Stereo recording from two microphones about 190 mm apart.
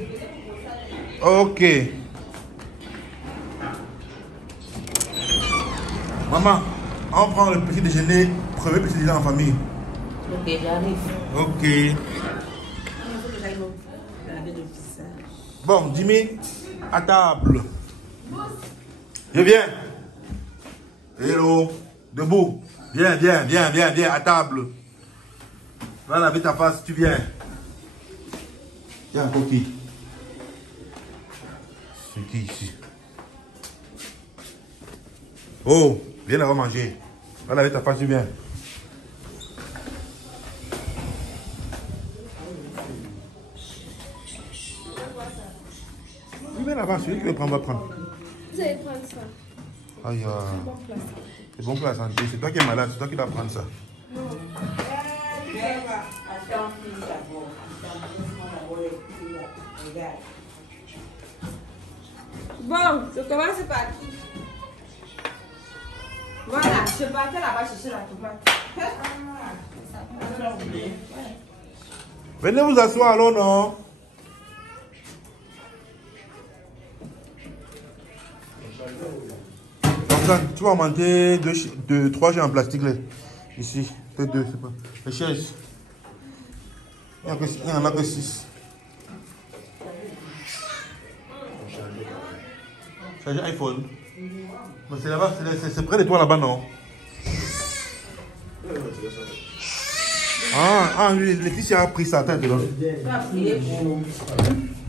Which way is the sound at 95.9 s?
20° left (ahead or behind).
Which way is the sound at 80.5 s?
20° left (ahead or behind).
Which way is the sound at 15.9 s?
10° right (ahead or behind).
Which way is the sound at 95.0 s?
Centre (ahead or behind).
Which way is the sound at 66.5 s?
Centre (ahead or behind).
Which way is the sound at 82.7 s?
Centre (ahead or behind).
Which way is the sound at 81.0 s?
15° left (ahead or behind).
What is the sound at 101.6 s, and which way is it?
Speech, 25° left (ahead or behind).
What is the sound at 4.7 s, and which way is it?
Vehicle, centre (ahead or behind).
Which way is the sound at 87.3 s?
5° left (ahead or behind).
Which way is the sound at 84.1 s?
15° left (ahead or behind).